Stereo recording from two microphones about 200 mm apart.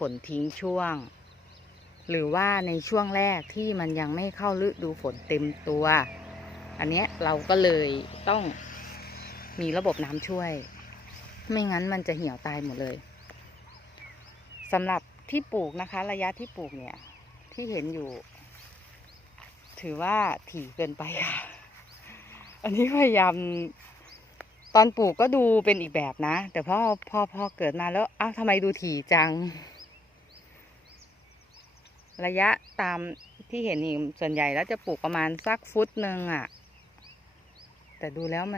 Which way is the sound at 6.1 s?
5° right (ahead or behind).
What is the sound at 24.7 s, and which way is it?
Speech, 15° left (ahead or behind).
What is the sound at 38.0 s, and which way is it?
Speech, 15° left (ahead or behind).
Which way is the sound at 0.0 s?
5° left (ahead or behind).